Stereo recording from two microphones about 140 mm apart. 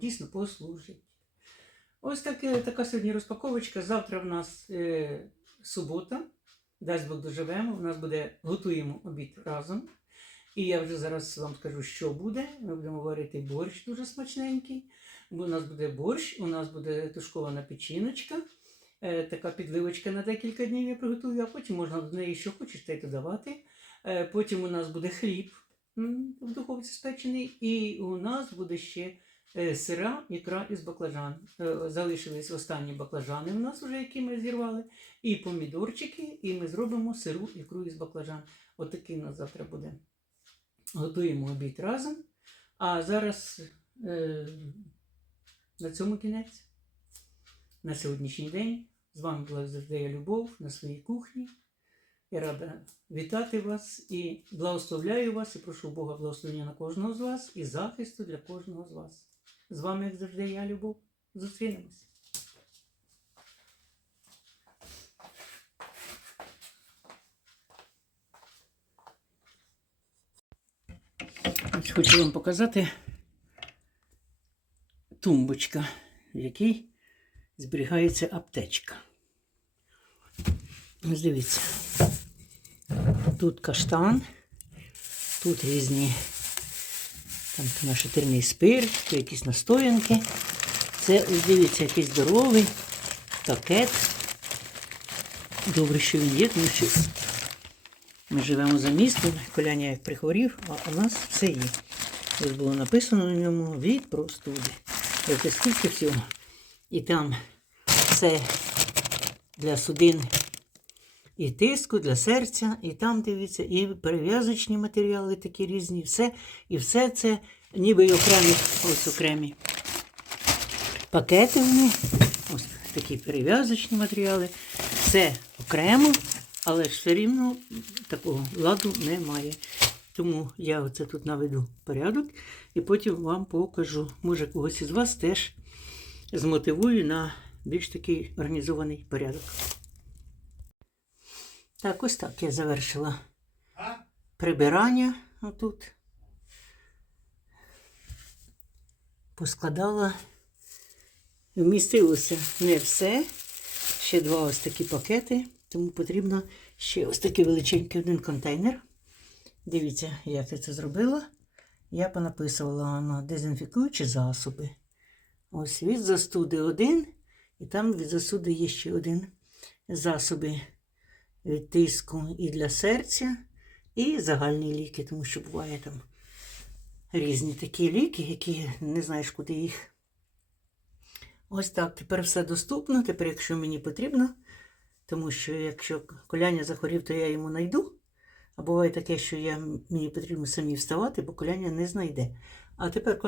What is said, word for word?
дійсно послужить. Ось таке, така сьогодні розпаковочка. Завтра в нас е, субота. Дасть Бог доживемо. У нас буде, готуємо обід разом. І я вже зараз вам скажу, що буде. Ми будемо варити борщ дуже смачненький. У нас буде борщ, у нас буде тушкована печіночка. Е, така підливочка на декілька днів я приготую, а потім можна до неї що хочеш, те й додавати. Е, потім у нас буде хліб в духовці спечений. І у нас буде ще е, сира, ікра із баклажан. Е, залишились останні баклажани у нас вже, які ми зірвали. І помідорчики, і ми зробимо сиру ікру із баклажан. Отакий у нас завтра буде. Готуємо обід разом. А зараз е, на цьому кінець. На сьогоднішній день. З вами була завжди Любов на своїй кухні. Я рада вітати вас і благословляю вас, і прошу Бога благословення на кожного з вас і захисту для кожного з вас. З вами, як завжди, я, Любов. Зустрінемось. Хочу вам показати тумбочка, в якій зберігається аптечка. Ось дивіться. Тут каштан, тут різні там нашатирний спирт, якісь настоянки. Це, ось дивіться, якийсь здоровий пакет. Добре, що він є, тому що ми живемо за містом, Коляня як прихворів, а у нас все є. Ось було написано на ньому від простуди. Ось скільки всього. І там все для судин і тиску, для серця. І там, дивіться, і перев'язочні матеріали такі різні. Все. І все це ніби й окремі, ось окремі пакети вони. Ось такі перев'язочні матеріали. Все окремо. Але ж все рівно такого ладу немає. Тому я оце тут наведу порядок і потім вам покажу. Може, когось із вас теж змотивую на більш такий організований порядок. Так, ось так я завершила прибирання отут. Поскладала. Вмістилося не все. Ще два ось такі пакети. Тому потрібно ще ось такий величенький один контейнер. Дивіться, як я це зробила. Я понаписувала на дезінфікуючі засоби. Ось від застуди один. І там від застуди є ще один. Засоби від тиску і для серця. І загальні ліки. Тому що буває там різні такі ліки, які не знаєш, куди їх. Ось так. Тепер все доступно. Тепер, якщо мені потрібно. Тому що, якщо Коляня захворів, то я йому знайду. А буває таке, що я, мені потрібно самі вставати, бо Коляня не знайде. А тепер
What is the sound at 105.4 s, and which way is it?
Speech, 15° right (ahead or behind).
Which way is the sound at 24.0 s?
20° right (ahead or behind).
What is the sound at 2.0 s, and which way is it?
Speech, 20° right (ahead or behind).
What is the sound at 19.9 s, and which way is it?
Speech, 20° right (ahead or behind).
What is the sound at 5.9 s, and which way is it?
Speech, 25° right (ahead or behind).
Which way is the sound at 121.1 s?
20° left (ahead or behind).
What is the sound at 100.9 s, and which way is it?
Speech, 15° right (ahead or behind).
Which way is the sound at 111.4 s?
15° left (ahead or behind).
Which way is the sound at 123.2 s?
10° left (ahead or behind).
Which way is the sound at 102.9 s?
5° left (ahead or behind).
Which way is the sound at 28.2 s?
20° right (ahead or behind).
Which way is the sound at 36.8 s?
20° right (ahead or behind).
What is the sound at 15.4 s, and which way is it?
Speech, 20° right (ahead or behind).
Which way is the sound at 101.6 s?
30° right (ahead or behind).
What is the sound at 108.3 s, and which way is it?
Crumpling, 40° right (ahead or behind).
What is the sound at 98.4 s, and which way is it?
Speech, 5° left (ahead or behind).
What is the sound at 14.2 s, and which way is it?
Speech, 20° right (ahead or behind).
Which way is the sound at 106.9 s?
15° left (ahead or behind).